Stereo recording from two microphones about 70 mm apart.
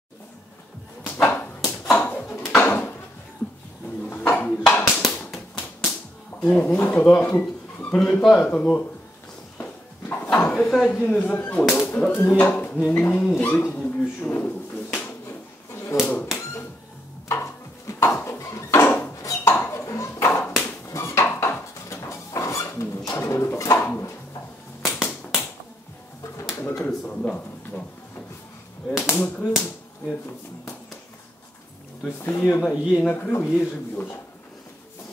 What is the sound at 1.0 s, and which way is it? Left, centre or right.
Dog, left.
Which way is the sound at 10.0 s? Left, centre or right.
Left.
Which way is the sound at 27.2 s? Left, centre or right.
Centre.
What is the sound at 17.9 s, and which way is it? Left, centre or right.
Dishes, left.